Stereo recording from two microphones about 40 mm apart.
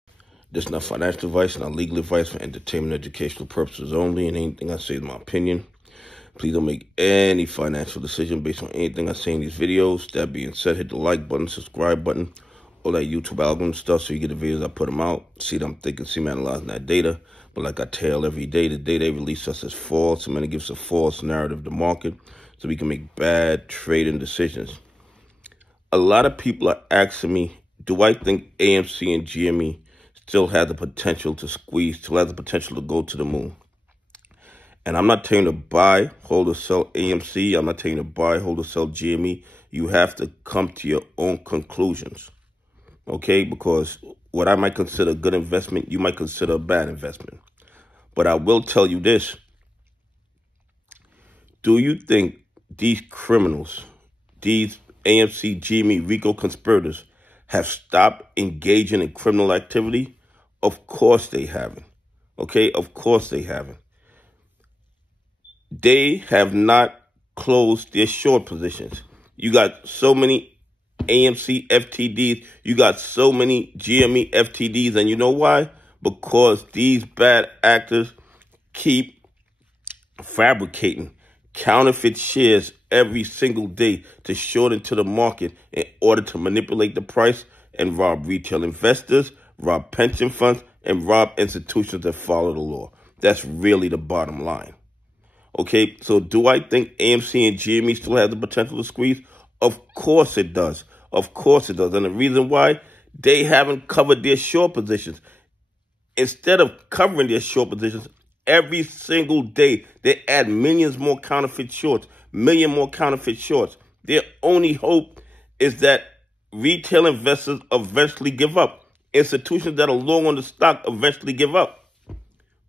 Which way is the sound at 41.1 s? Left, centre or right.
Right.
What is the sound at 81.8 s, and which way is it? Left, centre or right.
Speech, right.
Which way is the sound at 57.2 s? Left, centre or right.
Right.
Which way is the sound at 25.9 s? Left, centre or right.
Centre.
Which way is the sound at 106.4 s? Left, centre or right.
Right.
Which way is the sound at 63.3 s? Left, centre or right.
Right.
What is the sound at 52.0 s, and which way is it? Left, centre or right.
Speech, right.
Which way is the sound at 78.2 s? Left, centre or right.
Right.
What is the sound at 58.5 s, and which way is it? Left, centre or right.
Speech, right.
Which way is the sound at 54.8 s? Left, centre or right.
Right.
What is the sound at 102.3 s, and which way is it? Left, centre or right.
A man's voice, right.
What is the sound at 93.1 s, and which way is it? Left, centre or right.
Speech, right.